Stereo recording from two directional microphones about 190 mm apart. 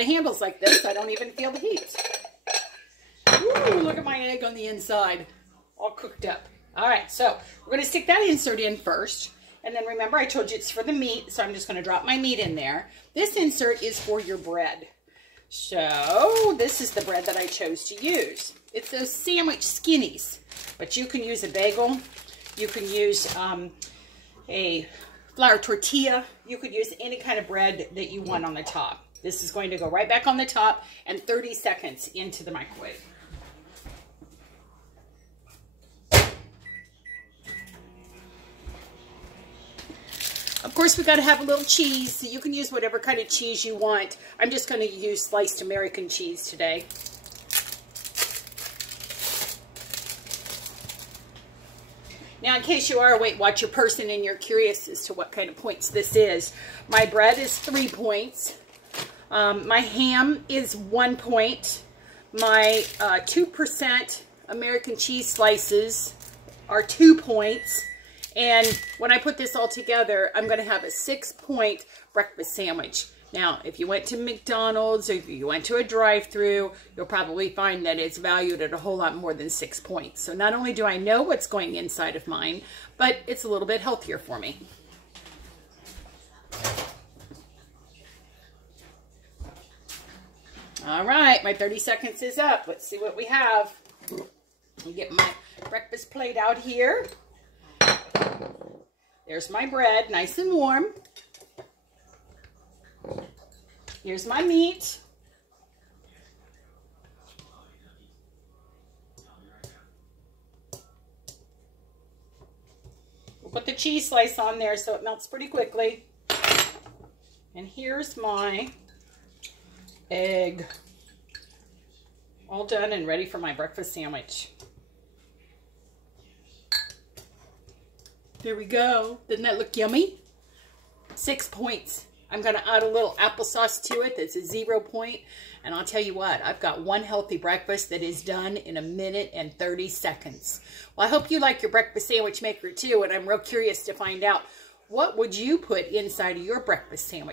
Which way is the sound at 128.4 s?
25° right (ahead or behind).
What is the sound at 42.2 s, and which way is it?
Speech, 15° right (ahead or behind).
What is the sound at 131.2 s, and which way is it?
Speech, 20° right (ahead or behind).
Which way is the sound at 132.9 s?
15° right (ahead or behind).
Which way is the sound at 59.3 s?
10° right (ahead or behind).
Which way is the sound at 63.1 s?
10° right (ahead or behind).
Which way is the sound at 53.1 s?
25° right (ahead or behind).